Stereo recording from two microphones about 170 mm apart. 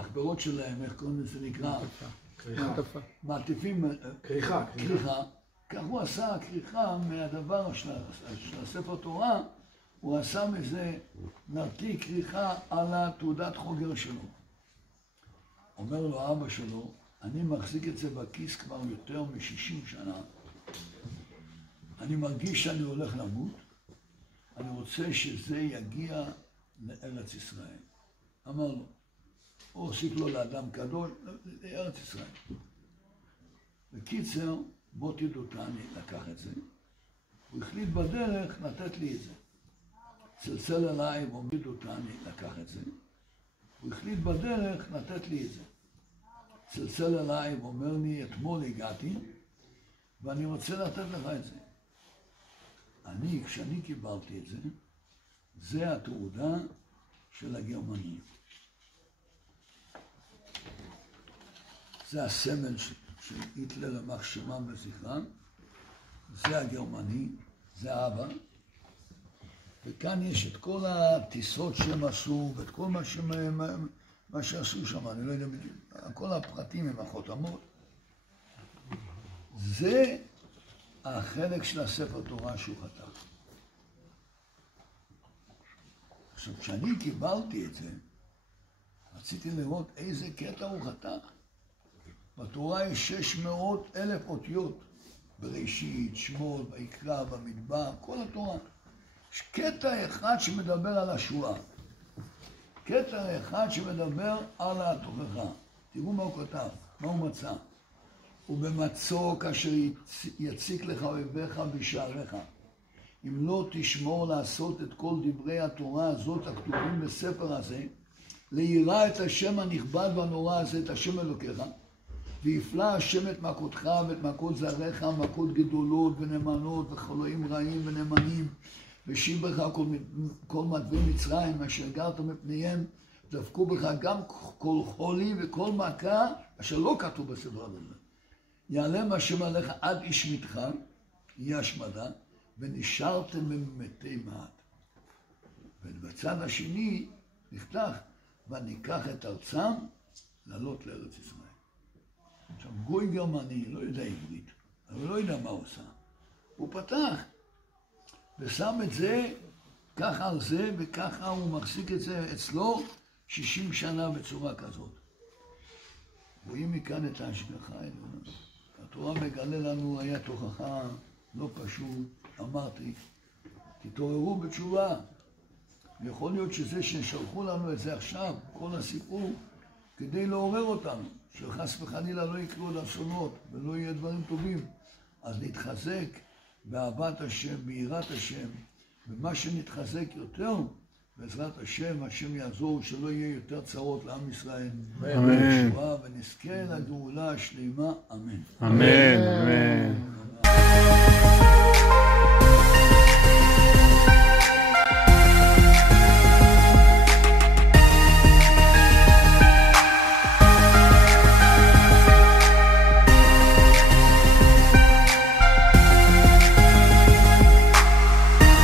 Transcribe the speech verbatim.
הפירות שלהם, איך קוראים לזה נקרא? מעטפים, כריכה, כריכה. כך הוא עשה כריכה מהדבר של הספר תורה, הוא עשה מזה נרתיק כריכה על התעודת חוגר שלו. אומר לו אבא שלו, אני מחזיק את זה בכיס כבר יותר מ-שישים שנה. אני מרגיש שאני הולך למות, אני רוצה שזה יגיע לארץ ישראל. אמר לו, הוא הוסיף לו לאדם קדוש, לארץ ישראל. בקיצר, בוא תדעו תעני, לקח את זה. הוא החליט בדרך לתת לי את זה. צלצל אליי ועומד אותני, לקח את זה. הוא החליט בדרך לתת לי את זה. צלצל אליי ואומר לי, אתמול הגעתי, ואני רוצה לתת לך את זה. אני, כשאני קיבלתי את זה, זה התעודה של הגרמנים. זה הסמל של היטלר למח שמם וזכרם, זה הגרמני, זה אבא, וכאן יש את כל הטיסות שהם עשו, ואת כל מה, שהם, מה שעשו שם, אני לא יודע בדיוק, כל הפרטים הם החותמות. זה החלק של הספר תורה שהוא חתך. עכשיו, כשאני קיבלתי את זה, רציתי לראות איזה קטע הוא חתך. בתורה יש שש מאות אלף אותיות, בראשית, שמות, ויקרא, במדבר, כל התורה. יש קטע אחד שמדבר על השואה. קטע אחד שמדבר על התוכחה. תראו מה הוא כתב, מה הוא מצא. ובמצוא כאשר יציק לך אויביך בשעריך. אם לא תשמור לעשות את כל דברי התורה הזאת הכתובים בספר הזה, ליראה את השם הנכבד והנורא הזה, את השם אלוקיך, ויפלא השם את מכותך ואת מכות זרעך, מכות גדולות ונאמנות וחולאים רעים ונאמנים, ושיברך כל, כל מטבי מצרים אשר גרת מפניהם, דפקו בך גם כל חולי וכל מכה אשר לא כתוב בספר הזה. יעלם השם עליך עד איש מתך, יהיה השמדה, ונשארתם במתי מעט. ובצד השני נכתב, וניקח את ארצם לעלות לארץ ישראל. עכשיו, גוי גרמני, לא יודע עברית, אבל לא יודע מה הוא עושה. הוא פתח ושם את זה ככה על זה, וככה הוא מחזיק את זה אצלו שישים שנה בצורה כזאת. רואים מכאן את ההשגחה העליונה. התורה מגלה לנו, היה תוכחה לא פשוט, אמרתי, תתעוררו בתשובה. יכול להיות שזה ששלחו לנו את זה עכשיו, כל הסיפור, כדי לעורר אותנו, שחס וחלילה לא יקרו עוד אסונות ולא יהיה דברים טובים. אז נתחזק באהבת השם, ביראת השם, ומה שנתחזק יותר, בעזרת השם, השם יעזור שלא יהיה יותר צרות לעם ישראל. אמן. ונזכה לגאולה השלמה. אמן. אמן. אמן.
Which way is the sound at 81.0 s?
15° left (ahead or behind).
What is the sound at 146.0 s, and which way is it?
Speech, 10° left (ahead or behind).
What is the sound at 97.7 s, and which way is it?
Speech, 15° left (ahead or behind).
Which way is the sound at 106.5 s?
15° left (ahead or behind).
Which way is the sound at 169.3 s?
15° left (ahead or behind).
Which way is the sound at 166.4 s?
10° left (ahead or behind).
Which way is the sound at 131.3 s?
15° left (ahead or behind).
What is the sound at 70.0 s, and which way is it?
Speech, 30° left (ahead or behind).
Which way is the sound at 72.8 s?
15° left (ahead or behind).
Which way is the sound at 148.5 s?
10° left (ahead or behind).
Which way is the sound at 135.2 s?
10° left (ahead or behind).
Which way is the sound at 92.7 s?
15° left (ahead or behind).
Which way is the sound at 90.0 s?
15° left (ahead or behind).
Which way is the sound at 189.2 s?
15° left (ahead or behind).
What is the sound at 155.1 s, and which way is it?
A man's voice, 10° left (ahead or behind).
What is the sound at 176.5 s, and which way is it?
A man's voice, 10° left (ahead or behind).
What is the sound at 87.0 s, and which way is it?
A man's voice, 15° left (ahead or behind).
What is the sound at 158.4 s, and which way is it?
A man's voice, 10° left (ahead or behind).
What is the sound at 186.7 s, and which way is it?
A man's voice, 15° left (ahead or behind).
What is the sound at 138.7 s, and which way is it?
Speech, 15° left (ahead or behind).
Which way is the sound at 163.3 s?
5° left (ahead or behind).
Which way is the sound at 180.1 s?
15° left (ahead or behind).